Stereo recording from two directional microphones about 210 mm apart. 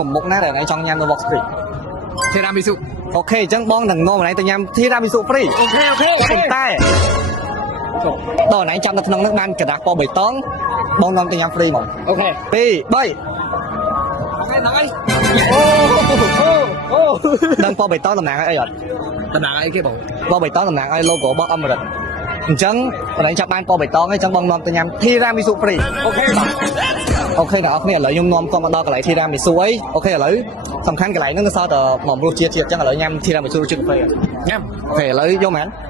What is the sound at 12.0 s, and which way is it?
Speech, 35° right (ahead or behind).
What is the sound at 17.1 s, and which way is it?
Speech, 20° right (ahead or behind).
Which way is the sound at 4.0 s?
45° right (ahead or behind).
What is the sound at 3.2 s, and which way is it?
Speech, 30° right (ahead or behind).